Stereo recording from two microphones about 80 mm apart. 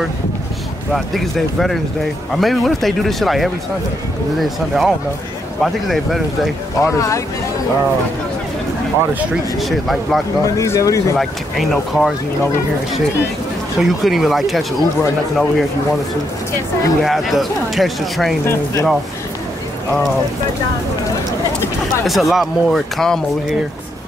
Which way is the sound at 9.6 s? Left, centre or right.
Centre.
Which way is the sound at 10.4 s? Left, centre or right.
Left.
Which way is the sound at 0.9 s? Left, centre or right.
Centre.